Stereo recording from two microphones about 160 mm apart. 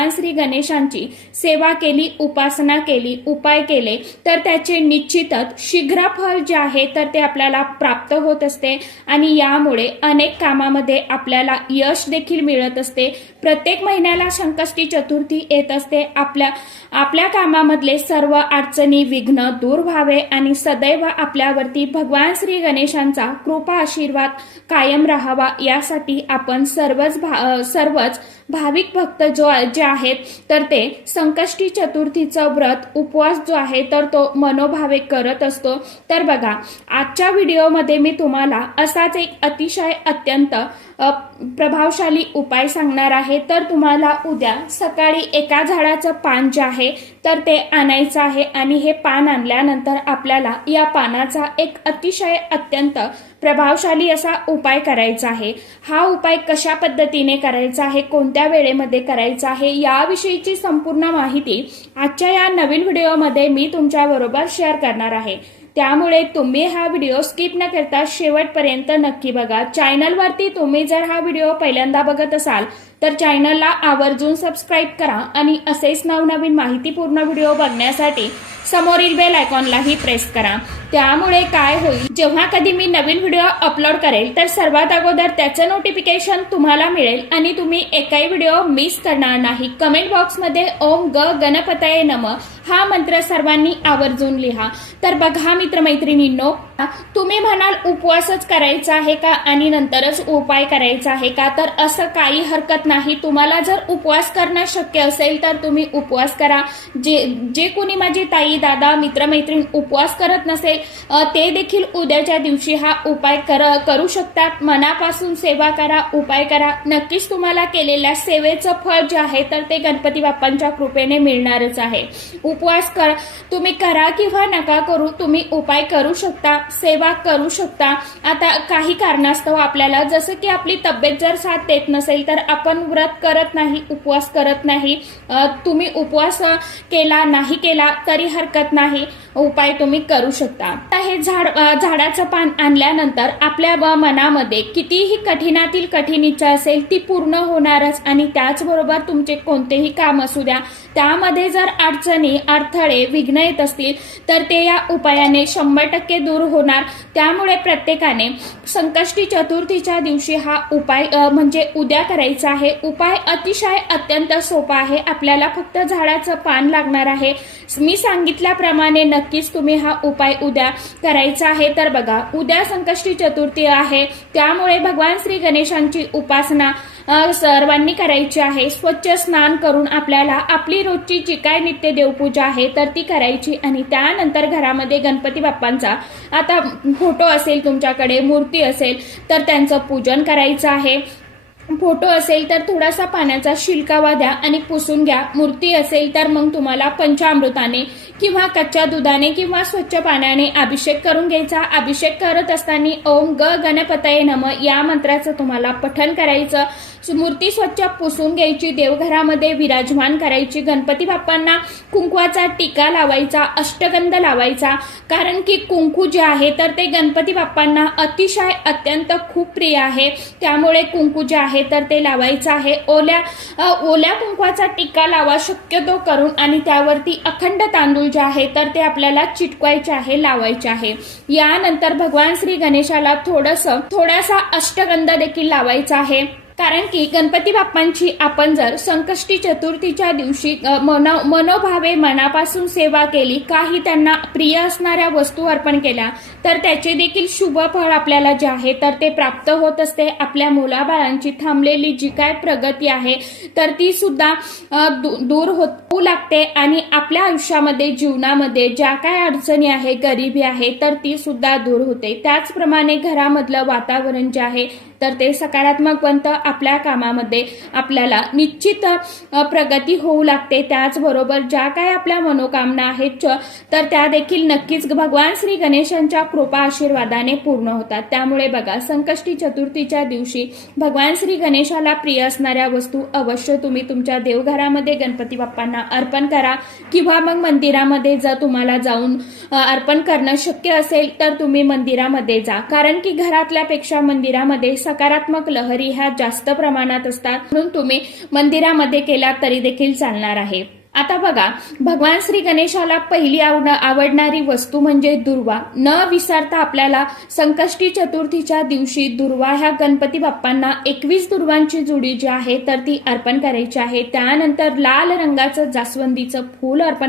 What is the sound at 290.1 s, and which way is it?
A woman's voice, 35° left (ahead or behind).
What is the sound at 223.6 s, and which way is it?
A woman's voice, 30° left (ahead or behind).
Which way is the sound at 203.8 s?
35° left (ahead or behind).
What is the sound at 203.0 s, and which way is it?
A woman's voice, 35° left (ahead or behind).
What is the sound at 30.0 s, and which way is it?
A woman's voice, 35° left (ahead or behind).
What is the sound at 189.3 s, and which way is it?
A woman's voice, 35° left (ahead or behind).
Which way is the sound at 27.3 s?
35° left (ahead or behind).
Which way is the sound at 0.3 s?
35° left (ahead or behind).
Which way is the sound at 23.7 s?
40° left (ahead or behind).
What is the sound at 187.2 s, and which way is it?
A woman's voice, 35° left (ahead or behind).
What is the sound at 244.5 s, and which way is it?
A woman's voice, 35° left (ahead or behind).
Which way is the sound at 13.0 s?
35° left (ahead or behind).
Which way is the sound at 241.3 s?
35° left (ahead or behind).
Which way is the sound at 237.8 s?
35° left (ahead or behind).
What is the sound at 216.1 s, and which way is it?
A woman's voice, 35° left (ahead or behind).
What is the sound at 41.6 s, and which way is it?
A woman's voice, 35° left (ahead or behind).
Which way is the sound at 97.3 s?
35° left (ahead or behind).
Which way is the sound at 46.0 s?
30° left (ahead or behind).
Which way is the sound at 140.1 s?
35° left (ahead or behind).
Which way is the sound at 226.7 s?
35° left (ahead or behind).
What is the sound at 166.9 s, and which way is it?
A woman's voice, 35° left (ahead or behind).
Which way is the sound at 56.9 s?
30° left (ahead or behind).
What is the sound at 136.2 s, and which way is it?
A woman's voice, 35° left (ahead or behind).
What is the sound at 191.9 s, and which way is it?
A woman's voice, 35° left (ahead or behind).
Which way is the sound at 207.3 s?
35° left (ahead or behind).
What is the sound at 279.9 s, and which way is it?
A woman's voice, 30° left (ahead or behind).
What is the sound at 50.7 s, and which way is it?
A woman's voice, 35° left (ahead or behind).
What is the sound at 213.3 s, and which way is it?
A woman's voice, 35° left (ahead or behind).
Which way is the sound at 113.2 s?
30° left (ahead or behind).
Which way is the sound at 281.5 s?
40° left (ahead or behind).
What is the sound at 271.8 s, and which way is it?
A woman's voice, 40° left (ahead or behind).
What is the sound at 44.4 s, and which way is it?
A woman's voice, 45° left (ahead or behind).